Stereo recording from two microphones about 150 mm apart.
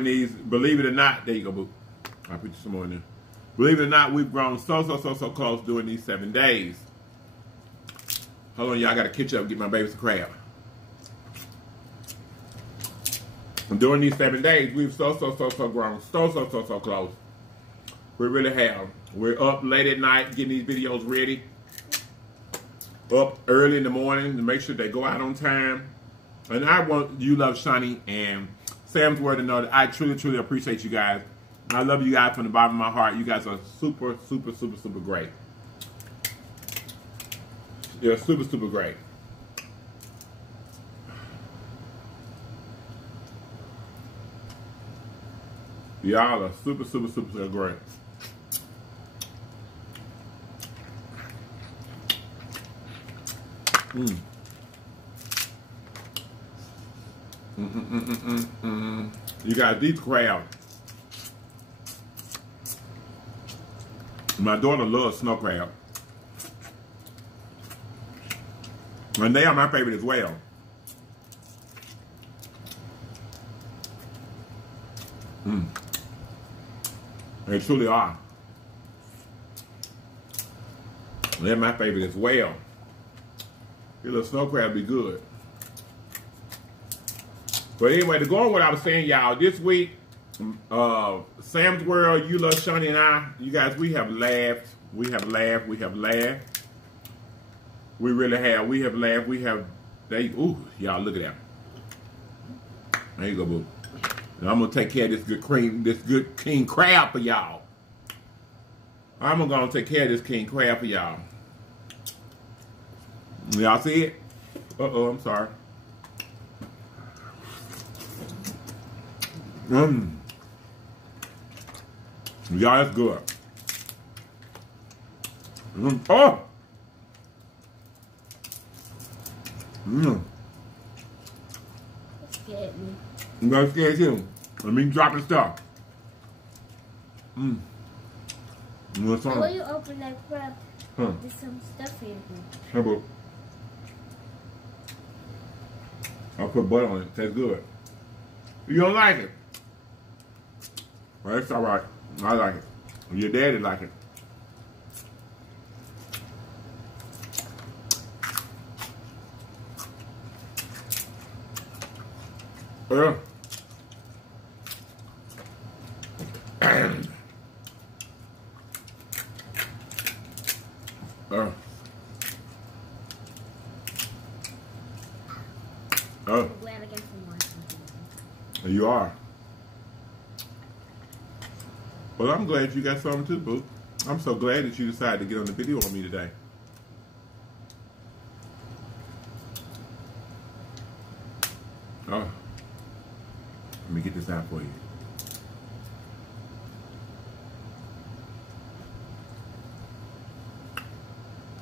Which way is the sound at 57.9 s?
25° left (ahead or behind).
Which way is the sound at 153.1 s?
20° left (ahead or behind).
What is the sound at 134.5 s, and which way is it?
Speech, 15° left (ahead or behind).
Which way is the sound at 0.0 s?
20° left (ahead or behind).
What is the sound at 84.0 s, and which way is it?
Speech, 25° left (ahead or behind).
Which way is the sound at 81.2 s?
25° left (ahead or behind).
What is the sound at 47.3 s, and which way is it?
Speech, 25° left (ahead or behind).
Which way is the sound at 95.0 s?
15° left (ahead or behind).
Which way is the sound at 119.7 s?
20° left (ahead or behind).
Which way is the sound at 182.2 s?
20° left (ahead or behind).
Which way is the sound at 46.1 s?
15° left (ahead or behind).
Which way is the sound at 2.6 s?
20° left (ahead or behind).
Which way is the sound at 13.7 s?
25° left (ahead or behind).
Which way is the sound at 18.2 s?
30° left (ahead or behind).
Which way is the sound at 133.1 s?
20° left (ahead or behind).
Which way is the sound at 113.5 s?
25° left (ahead or behind).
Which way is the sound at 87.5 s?
40° left (ahead or behind).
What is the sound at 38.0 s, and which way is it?
Speech, 35° left (ahead or behind).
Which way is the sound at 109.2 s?
30° left (ahead or behind).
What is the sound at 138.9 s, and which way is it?
Speech, 25° left (ahead or behind).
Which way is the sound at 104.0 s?
20° left (ahead or behind).